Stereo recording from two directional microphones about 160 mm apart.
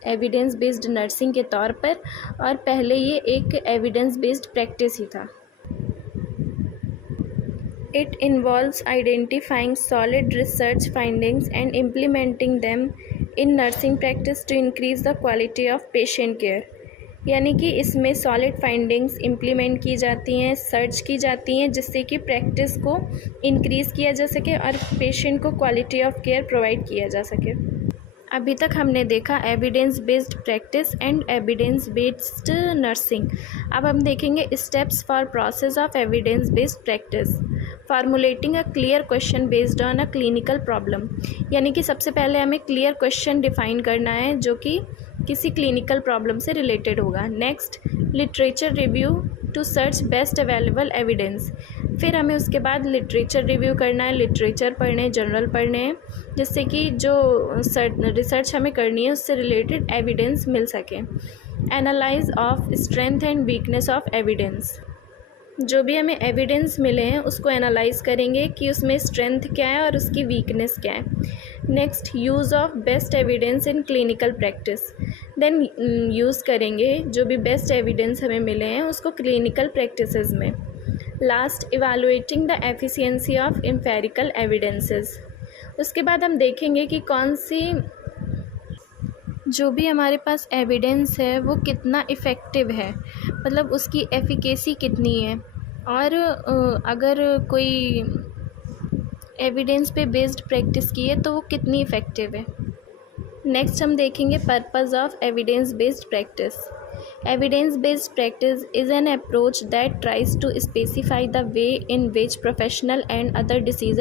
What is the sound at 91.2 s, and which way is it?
Speech, 60° left (ahead or behind).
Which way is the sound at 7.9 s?
50° left (ahead or behind).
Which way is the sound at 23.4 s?
40° left (ahead or behind).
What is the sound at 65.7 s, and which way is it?
A woman's voice, 40° left (ahead or behind).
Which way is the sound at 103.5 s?
50° left (ahead or behind).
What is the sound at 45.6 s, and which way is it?
A woman's voice, 45° left (ahead or behind).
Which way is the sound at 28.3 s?
50° left (ahead or behind).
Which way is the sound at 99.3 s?
50° left (ahead or behind).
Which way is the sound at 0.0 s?
35° left (ahead or behind).